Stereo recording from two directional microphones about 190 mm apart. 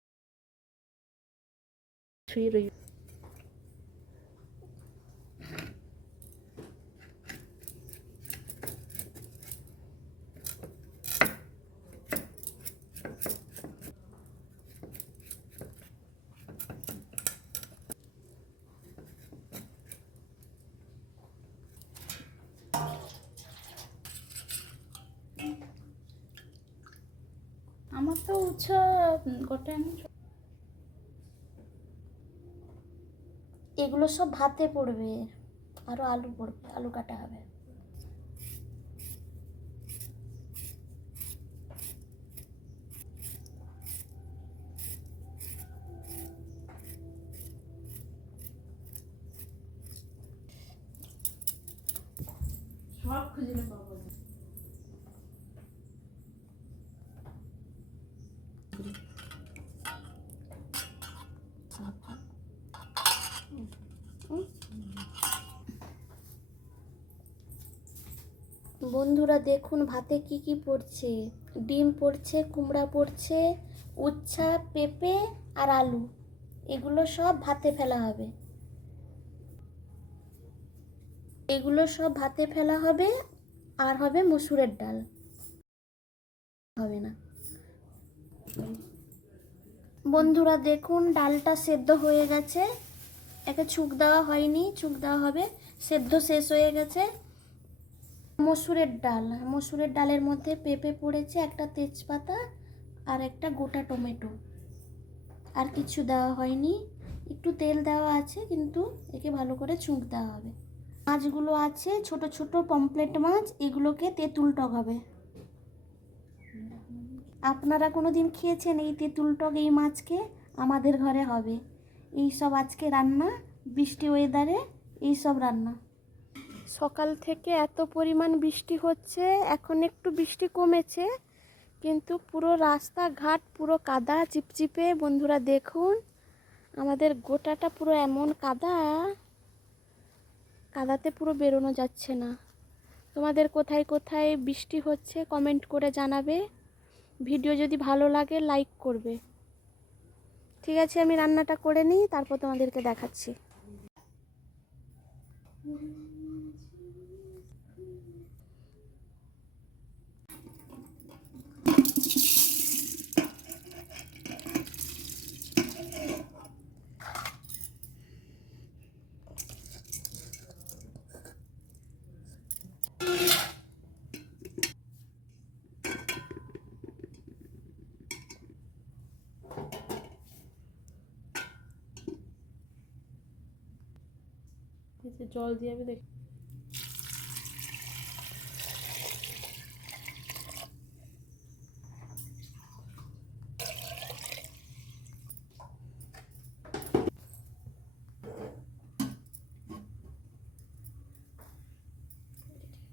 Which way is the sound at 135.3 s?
Centre (ahead or behind).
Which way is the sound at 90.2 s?
20° left (ahead or behind).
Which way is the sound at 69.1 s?
20° left (ahead or behind).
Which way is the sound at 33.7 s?
20° left (ahead or behind).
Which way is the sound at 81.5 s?
20° left (ahead or behind).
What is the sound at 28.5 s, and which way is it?
A woman's voice, 20° right (ahead or behind).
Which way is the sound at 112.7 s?
15° left (ahead or behind).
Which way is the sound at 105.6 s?
20° left (ahead or behind).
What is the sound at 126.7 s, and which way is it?
Speech, 10° left (ahead or behind).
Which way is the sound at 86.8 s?
20° left (ahead or behind).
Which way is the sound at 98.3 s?
15° left (ahead or behind).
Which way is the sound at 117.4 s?
15° left (ahead or behind).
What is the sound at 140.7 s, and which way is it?
Speech, centre (ahead or behind).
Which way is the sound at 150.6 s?
5° left (ahead or behind).